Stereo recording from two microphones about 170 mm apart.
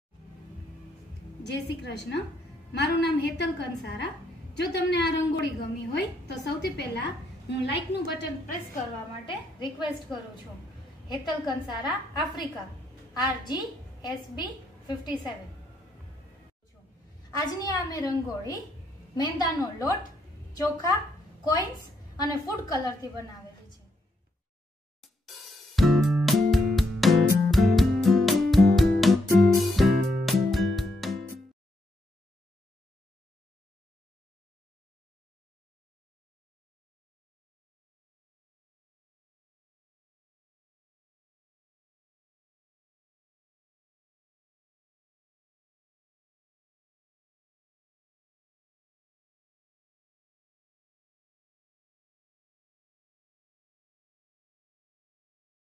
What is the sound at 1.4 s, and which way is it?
A woman's voice, 90° left.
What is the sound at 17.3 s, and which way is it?
A woman's voice, 20° left (ahead or behind).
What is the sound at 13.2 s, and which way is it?
A woman's voice, 25° left (ahead or behind).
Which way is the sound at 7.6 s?
85° left.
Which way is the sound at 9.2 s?
25° left (ahead or behind).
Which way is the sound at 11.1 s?
25° left (ahead or behind).